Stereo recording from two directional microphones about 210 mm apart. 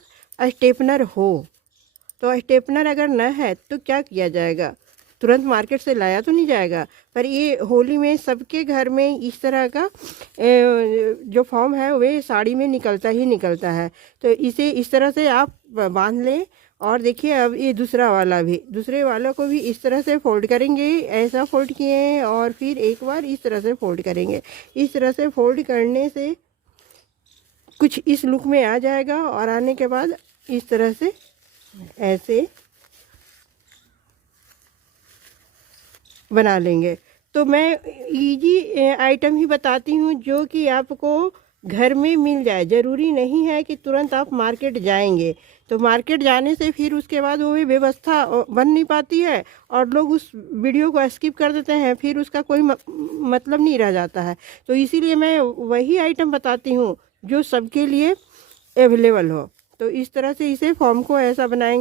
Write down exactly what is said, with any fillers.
Stapler हो तो stapler अगर न है तो क्या किया जाएगा, तुरंत मार्केट से लाया तो नहीं जाएगा। पर ये होली में सबके घर में इस तरह का जो फॉर्म है वे साड़ी में निकलता ही निकलता है। तो इसे इस तरह से आप बांध लें। और देखिए अब ये दूसरा वाला भी, दूसरे वालों को भी इस तरह से फोल्ड करेंगे, ऐसा फोल्ड किए हैं और फिर एक बार इस तरह से फोल्ड करेंगे। इस तरह से फोल्ड करने से कुछ इस लुक में आ जाएगा। और आने के बाद इस तरह से ऐसे बना लेंगे। तो मैं इजी आइटम ही बताती हूँ जो कि आपको घर में मिल जाए। ज़रूरी नहीं है कि तुरंत आप मार्केट जाएंगे, तो मार्केट जाने से फिर उसके बाद वो व्यवस्था बन नहीं पाती है और लोग उस वीडियो को स्किप कर देते हैं, फिर उसका कोई मतलब नहीं रह जाता है। तो इसीलिए मैं वही आइटम बताती हूँ जो सबके लिए अवेलेबल हो। तो इस तरह से इसे फॉर्म को ऐसा बनाएंगे।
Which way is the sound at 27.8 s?
40° right (ahead or behind).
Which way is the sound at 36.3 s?
40° right (ahead or behind).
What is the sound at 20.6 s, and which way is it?
Speech, 45° right (ahead or behind).